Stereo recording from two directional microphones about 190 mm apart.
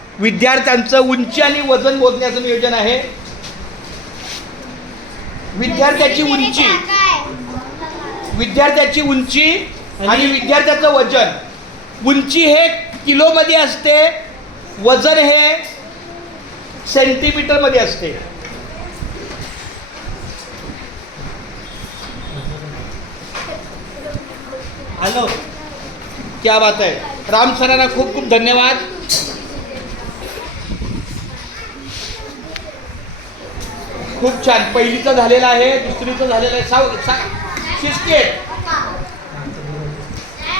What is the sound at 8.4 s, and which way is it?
A man's voice, 20° left (ahead or behind).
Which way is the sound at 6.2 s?
30° left (ahead or behind).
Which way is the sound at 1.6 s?
20° left (ahead or behind).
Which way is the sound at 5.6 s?
20° left (ahead or behind).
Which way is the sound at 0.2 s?
5° left (ahead or behind).